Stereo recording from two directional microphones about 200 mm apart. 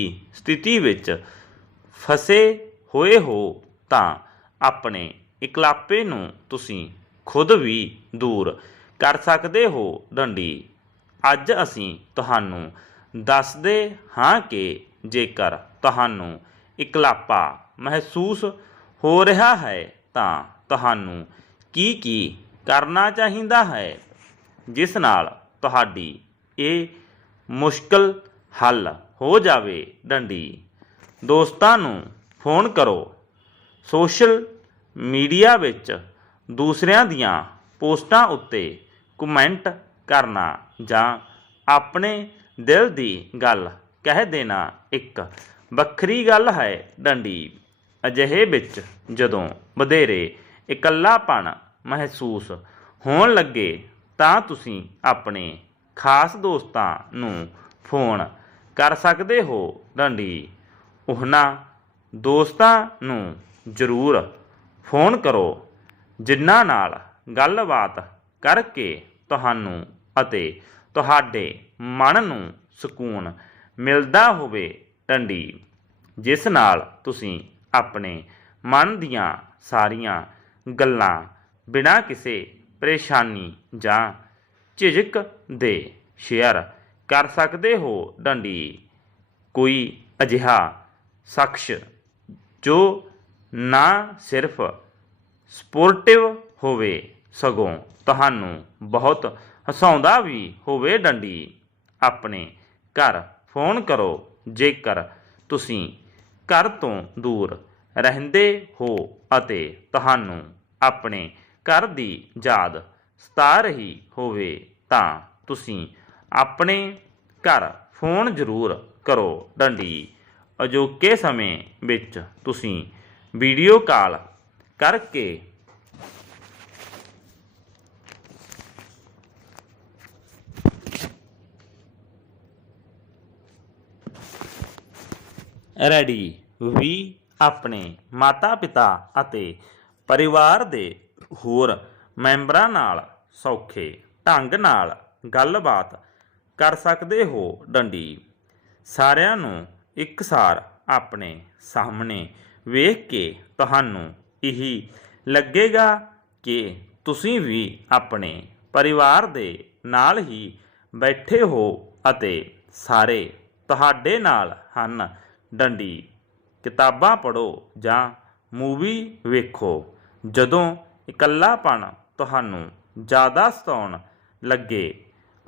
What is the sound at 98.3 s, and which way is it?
A man's voice, 5° left (ahead or behind).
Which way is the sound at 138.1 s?
25° left (ahead or behind).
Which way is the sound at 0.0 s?
5° left (ahead or behind).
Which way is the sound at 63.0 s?
5° left (ahead or behind).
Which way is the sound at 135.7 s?
35° left (ahead or behind).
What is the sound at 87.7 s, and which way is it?
A man's voice, 5° left (ahead or behind).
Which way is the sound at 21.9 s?
10° left (ahead or behind).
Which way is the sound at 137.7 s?
5° left (ahead or behind).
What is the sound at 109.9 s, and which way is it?
A man's voice, 10° left (ahead or behind).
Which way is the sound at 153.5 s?
35° left (ahead or behind).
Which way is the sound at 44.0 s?
10° left (ahead or behind).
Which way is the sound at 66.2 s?
10° left (ahead or behind).